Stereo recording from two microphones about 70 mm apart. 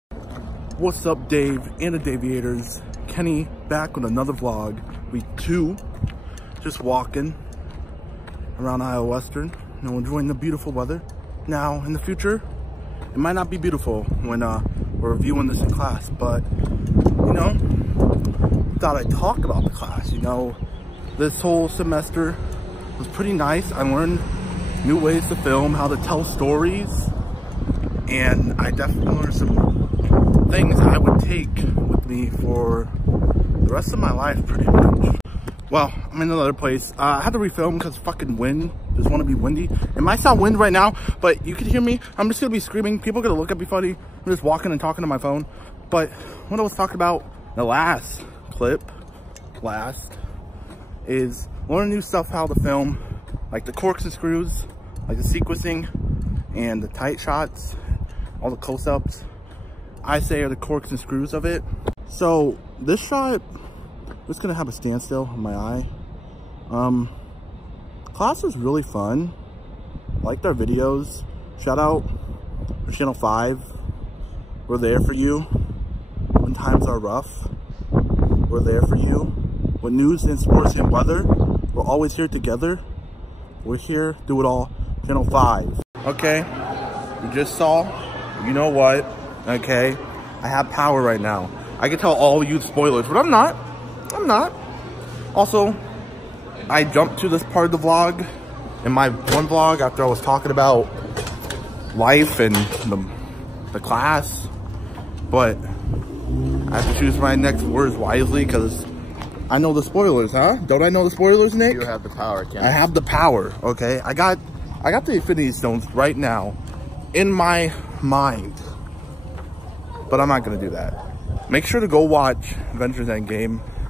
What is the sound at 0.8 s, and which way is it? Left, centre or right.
A man's voice, left.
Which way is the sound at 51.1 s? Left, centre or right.
Left.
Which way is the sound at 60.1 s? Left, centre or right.
Centre.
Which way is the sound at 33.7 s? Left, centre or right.
Left.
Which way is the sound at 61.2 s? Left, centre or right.
Centre.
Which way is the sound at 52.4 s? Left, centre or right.
Left.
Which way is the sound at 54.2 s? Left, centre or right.
Centre.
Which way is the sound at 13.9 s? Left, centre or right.
Left.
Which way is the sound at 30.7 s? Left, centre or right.
Centre.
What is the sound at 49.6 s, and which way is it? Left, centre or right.
Speech, centre.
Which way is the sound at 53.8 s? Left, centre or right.
Centre.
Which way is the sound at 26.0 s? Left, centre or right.
Left.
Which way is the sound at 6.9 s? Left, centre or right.
Left.